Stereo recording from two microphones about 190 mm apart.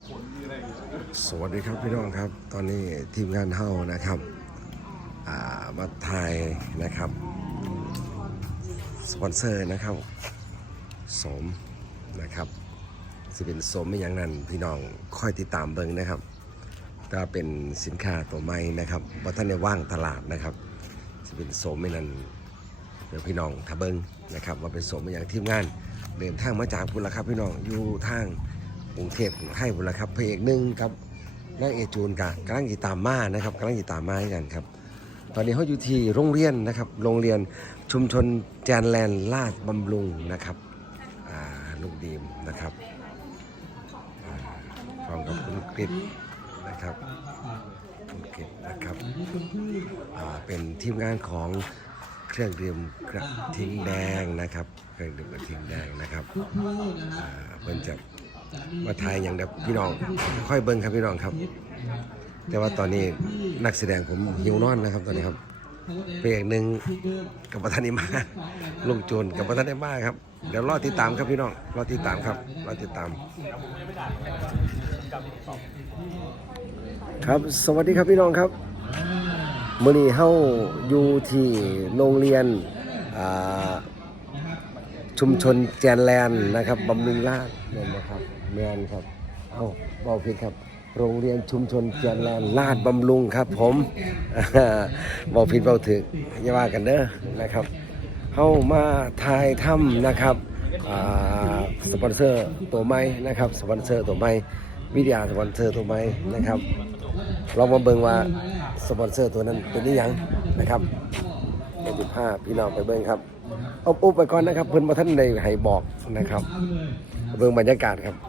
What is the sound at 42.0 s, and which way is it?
A man's voice, 10° right (ahead or behind).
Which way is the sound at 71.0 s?
5° right (ahead or behind).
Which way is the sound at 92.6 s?
5° right (ahead or behind).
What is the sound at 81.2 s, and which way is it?
Speech, 15° right (ahead or behind).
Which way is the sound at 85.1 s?
5° right (ahead or behind).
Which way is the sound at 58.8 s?
5° right (ahead or behind).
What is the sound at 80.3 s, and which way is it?
Speech, 25° right (ahead or behind).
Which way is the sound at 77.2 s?
5° right (ahead or behind).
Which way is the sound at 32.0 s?
10° right (ahead or behind).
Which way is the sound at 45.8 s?
Centre (ahead or behind).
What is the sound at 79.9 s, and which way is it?
Speech, 15° right (ahead or behind).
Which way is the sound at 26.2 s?
15° right (ahead or behind).